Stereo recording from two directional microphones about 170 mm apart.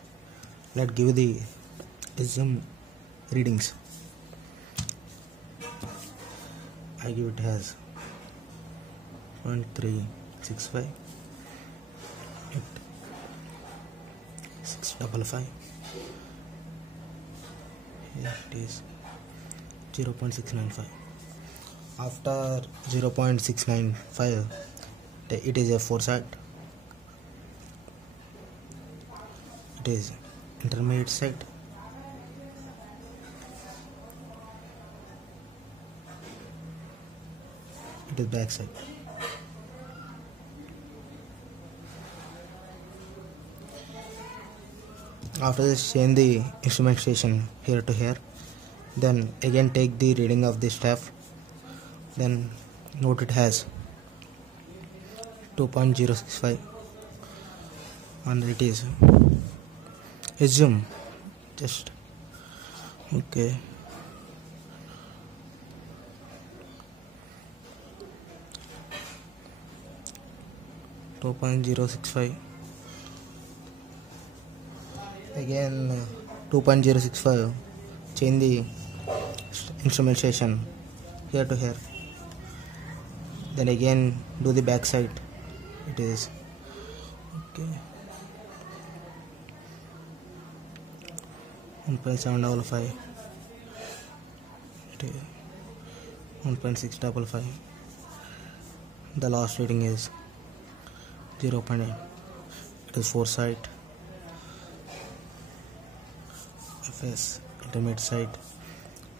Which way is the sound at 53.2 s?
55° right (ahead or behind).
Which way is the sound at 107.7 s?
35° right (ahead or behind).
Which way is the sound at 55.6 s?
50° right (ahead or behind).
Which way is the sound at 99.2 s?
40° right (ahead or behind).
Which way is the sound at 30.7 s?
50° right (ahead or behind).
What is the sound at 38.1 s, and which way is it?
Speech, 50° right (ahead or behind).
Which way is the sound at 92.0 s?
45° right (ahead or behind).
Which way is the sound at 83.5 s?
40° right (ahead or behind).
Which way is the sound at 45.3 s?
50° right (ahead or behind).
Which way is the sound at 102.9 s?
40° right (ahead or behind).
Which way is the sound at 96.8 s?
45° right (ahead or behind).